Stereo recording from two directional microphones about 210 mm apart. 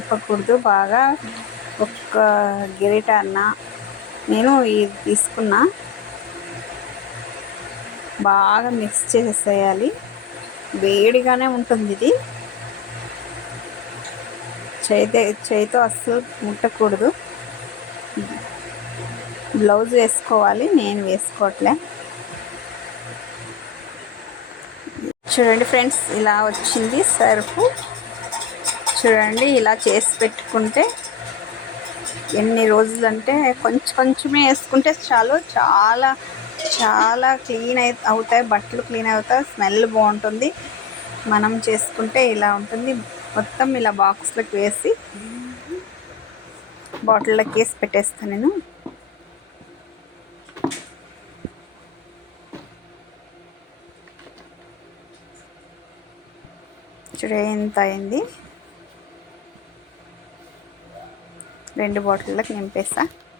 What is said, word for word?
తిప్పకూడదు, బాగా ఒక్క గరిట అన్న నేను ఇది తీసుకున్నా, బాగా మిక్స్ చేసేసేయాలి. వేడిగానే ఉంటుంది ఇది, చేయితే చేయితో అస్సలు ముట్టకూడదు. బ్లౌజ్ వేసుకోవాలి, నేను వేసుకోవట్లే. చూడండి ఫ్రెండ్స్, ఇలా వచ్చింది సర్ఫ్. చూడండి, ఇలా చేసి పెట్టుకుంటే ఎన్ని రోజులు అంటే కొంచెం కొంచెమే వేసుకుంటే చాలు, చాలా చాలా క్లీన్ అయి అవుతాయి బట్టలు, క్లీన్ అవుతాయి, స్మెల్ బాగుంటుంది. మనం చేసుకుంటే ఇలా ఉంటుంది. మొత్తం ఇలా బాక్స్లోకి వేసి బాటిల్లోకి వేసి పెట్టేస్తాను నేను. చూడండి ఎంత అయింది, రెండు బాటిళ్ళకి నింపేసా.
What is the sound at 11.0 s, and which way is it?
A woman's voice, 30° left (ahead or behind).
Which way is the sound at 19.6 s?
40° left (ahead or behind).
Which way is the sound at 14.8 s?
35° left (ahead or behind).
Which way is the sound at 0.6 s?
35° left (ahead or behind).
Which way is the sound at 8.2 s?
35° left (ahead or behind).